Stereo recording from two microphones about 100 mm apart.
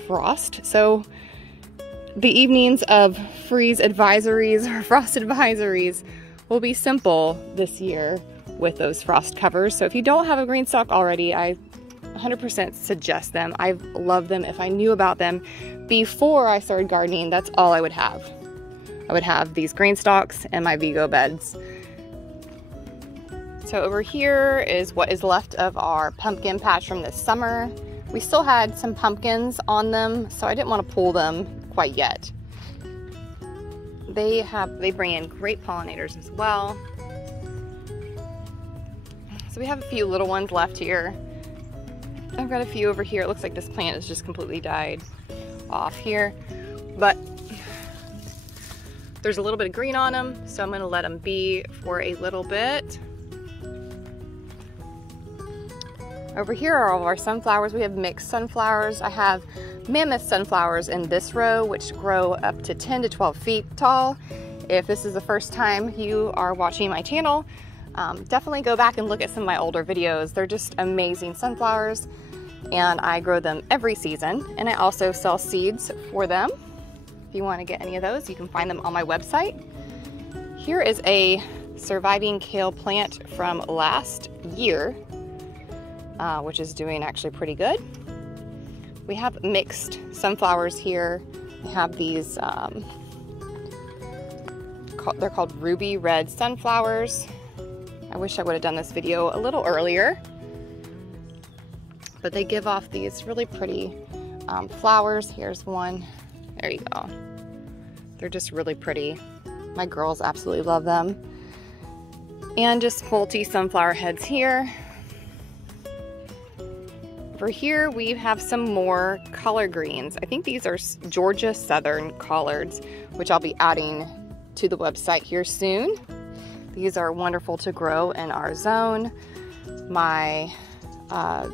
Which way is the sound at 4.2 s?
30° right (ahead or behind).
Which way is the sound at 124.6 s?
55° right (ahead or behind).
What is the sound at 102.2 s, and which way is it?
Speech, 30° right (ahead or behind).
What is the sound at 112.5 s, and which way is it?
Speech, 30° right (ahead or behind).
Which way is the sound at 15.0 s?
30° right (ahead or behind).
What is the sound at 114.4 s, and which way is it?
Speech, 35° right (ahead or behind).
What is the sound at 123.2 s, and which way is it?
Speech, 35° right (ahead or behind).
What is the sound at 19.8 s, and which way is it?
Speech, 15° right (ahead or behind).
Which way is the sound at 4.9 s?
40° right (ahead or behind).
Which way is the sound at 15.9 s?
40° right (ahead or behind).